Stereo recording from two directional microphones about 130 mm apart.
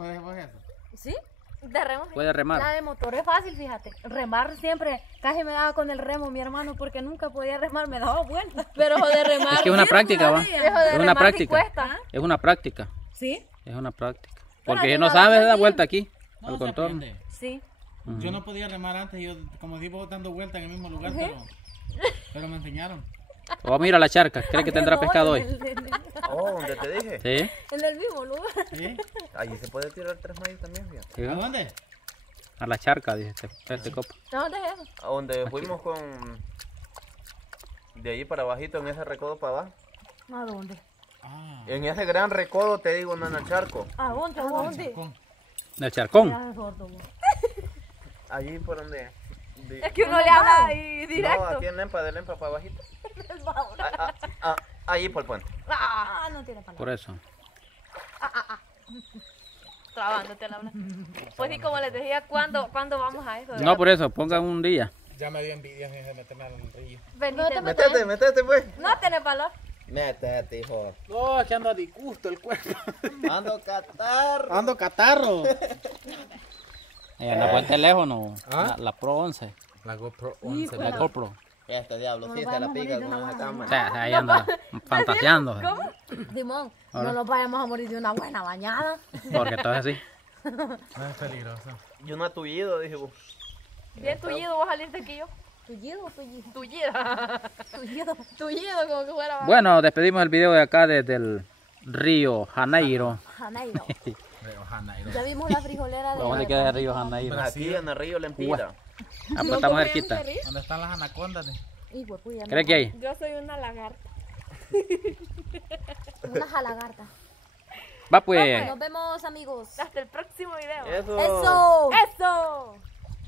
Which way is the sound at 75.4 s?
70° left (ahead or behind).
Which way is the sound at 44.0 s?
20° left (ahead or behind).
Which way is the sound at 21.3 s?
90° right.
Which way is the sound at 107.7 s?
5° right (ahead or behind).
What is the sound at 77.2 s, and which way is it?
Speech, 50° right (ahead or behind).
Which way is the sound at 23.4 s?
5° left (ahead or behind).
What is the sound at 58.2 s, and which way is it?
Splash, 10° left (ahead or behind).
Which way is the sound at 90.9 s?
25° right (ahead or behind).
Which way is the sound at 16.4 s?
50° right (ahead or behind).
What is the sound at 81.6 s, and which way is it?
Speech, 50° left (ahead or behind).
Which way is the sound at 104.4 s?
35° right (ahead or behind).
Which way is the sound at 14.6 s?
20° left (ahead or behind).